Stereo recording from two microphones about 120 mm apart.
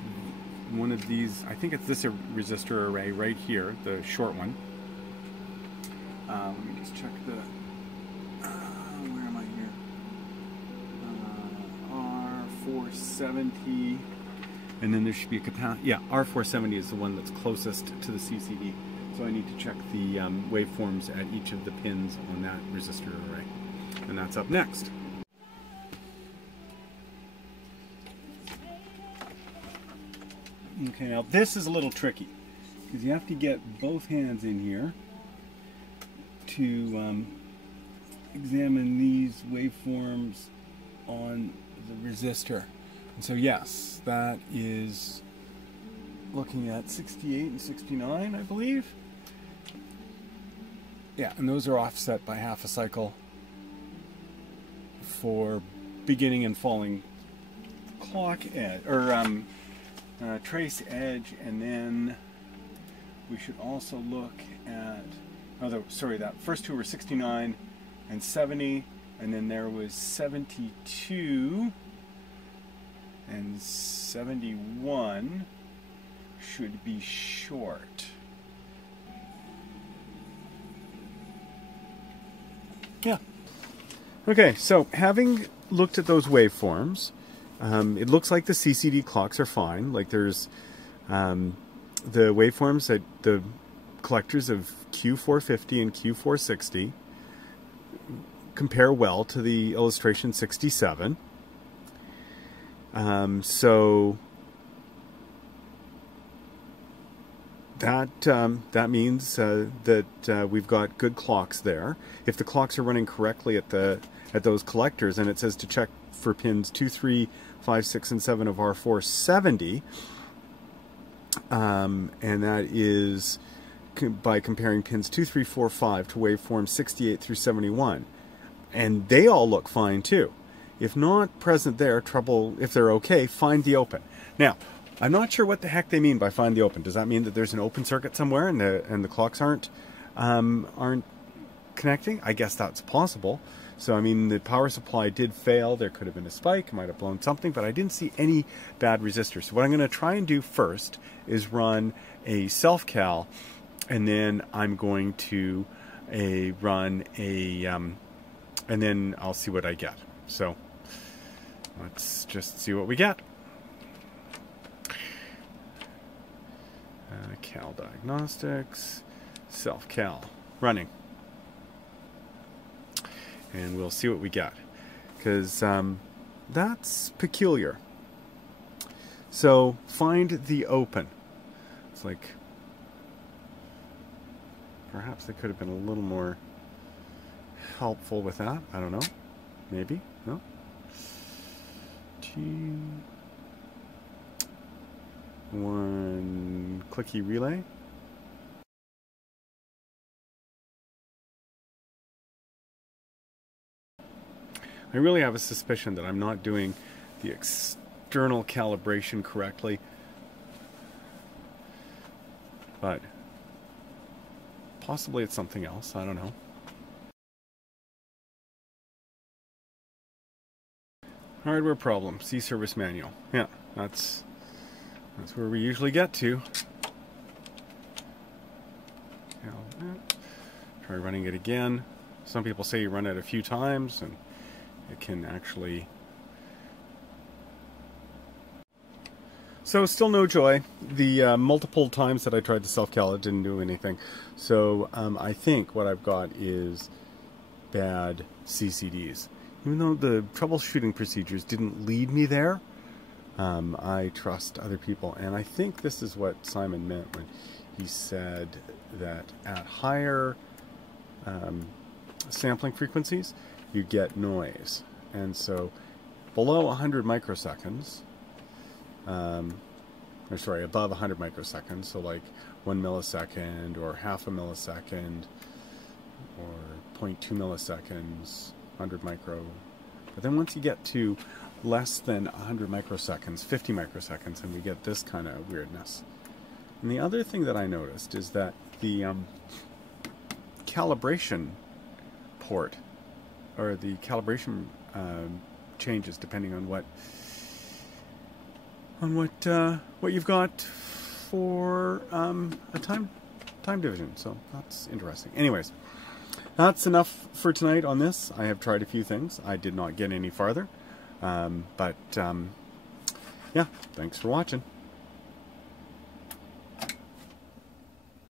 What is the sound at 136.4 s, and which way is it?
Speech, 55° left (ahead or behind).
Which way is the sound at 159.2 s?
10° left (ahead or behind).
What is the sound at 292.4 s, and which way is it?
Speech, 25° left (ahead or behind).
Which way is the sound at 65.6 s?
Centre (ahead or behind).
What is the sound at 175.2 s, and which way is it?
Speech, 25° left (ahead or behind).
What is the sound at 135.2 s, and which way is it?
Speech, 35° right (ahead or behind).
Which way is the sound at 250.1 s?
25° left (ahead or behind).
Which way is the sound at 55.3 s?
50° right (ahead or behind).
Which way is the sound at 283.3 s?
25° left (ahead or behind).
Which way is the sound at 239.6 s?
25° left (ahead or behind).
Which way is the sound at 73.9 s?
Centre (ahead or behind).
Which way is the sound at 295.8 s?
25° left (ahead or behind).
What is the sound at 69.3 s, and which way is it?
Speech, 10° right (ahead or behind).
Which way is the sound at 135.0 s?
50° right (ahead or behind).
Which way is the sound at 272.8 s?
40° left (ahead or behind).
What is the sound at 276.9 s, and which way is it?
Speech, 40° left (ahead or behind).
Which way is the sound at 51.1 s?
30° right (ahead or behind).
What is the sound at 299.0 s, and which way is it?
Speech, 25° left (ahead or behind).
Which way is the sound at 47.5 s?
30° right (ahead or behind).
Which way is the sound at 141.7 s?
20° left (ahead or behind).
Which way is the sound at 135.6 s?
15° right (ahead or behind).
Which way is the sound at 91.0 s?
30° left (ahead or behind).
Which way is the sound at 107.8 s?
35° left (ahead or behind).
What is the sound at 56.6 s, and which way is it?
Speech, 55° right (ahead or behind).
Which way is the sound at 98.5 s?
30° left (ahead or behind).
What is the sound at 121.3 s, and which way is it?
Speech, 35° left (ahead or behind).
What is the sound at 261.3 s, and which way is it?
Speech, 25° left (ahead or behind).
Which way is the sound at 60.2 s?
5° right (ahead or behind).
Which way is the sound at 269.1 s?
35° left (ahead or behind).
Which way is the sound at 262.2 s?
35° left (ahead or behind).